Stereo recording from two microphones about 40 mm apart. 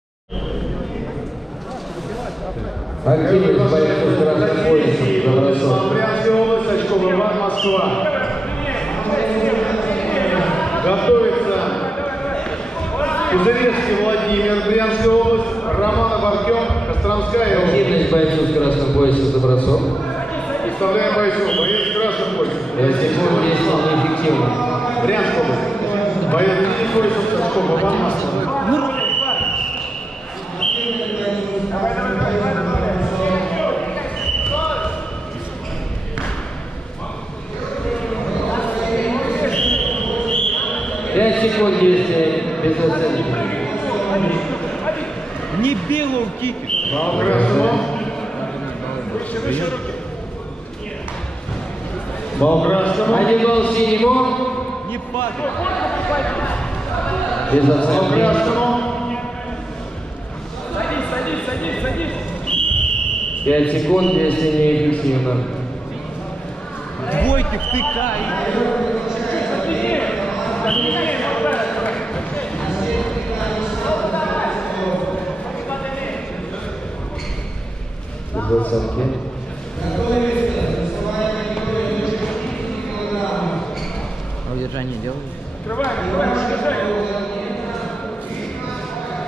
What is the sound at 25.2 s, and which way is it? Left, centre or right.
A man's voice, centre.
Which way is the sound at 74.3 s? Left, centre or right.
Left.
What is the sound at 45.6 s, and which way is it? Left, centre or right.
Speech, left.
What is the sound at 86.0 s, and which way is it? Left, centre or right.
A man's voice, left.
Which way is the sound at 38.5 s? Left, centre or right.
Left.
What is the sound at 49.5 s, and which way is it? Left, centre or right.
A man's voice, left.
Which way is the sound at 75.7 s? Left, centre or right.
Left.